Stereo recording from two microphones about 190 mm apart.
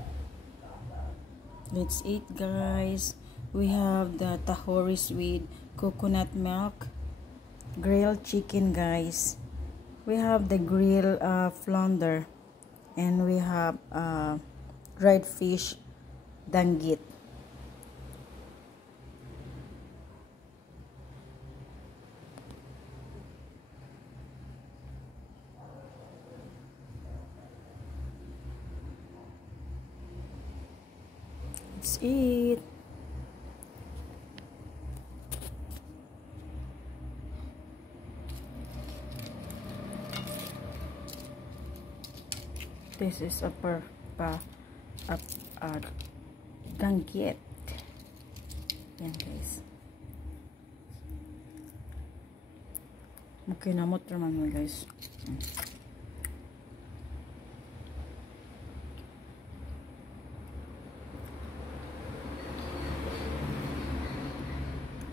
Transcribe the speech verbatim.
Let's eat, guys. We have the tahoris with coconut milk, grilled chicken, guys. We have the grilled uh, flounder, and we have uh, dried fish danggit. Let's eat. This is a per pa a, a danggit. Yan, guys. Okay, namot naman mo, guys.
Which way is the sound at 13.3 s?
15° left (ahead or behind).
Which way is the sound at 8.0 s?
15° left (ahead or behind).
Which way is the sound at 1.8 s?
20° left (ahead or behind).